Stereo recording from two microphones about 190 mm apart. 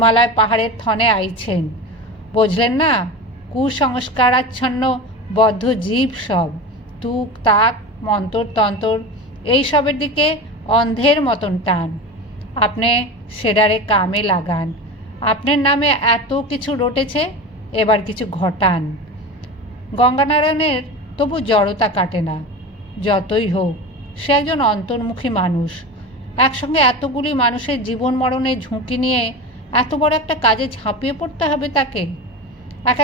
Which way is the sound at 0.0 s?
30° left (ahead or behind).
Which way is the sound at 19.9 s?
30° left (ahead or behind).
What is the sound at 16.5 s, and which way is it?
A woman's voice, 30° left (ahead or behind).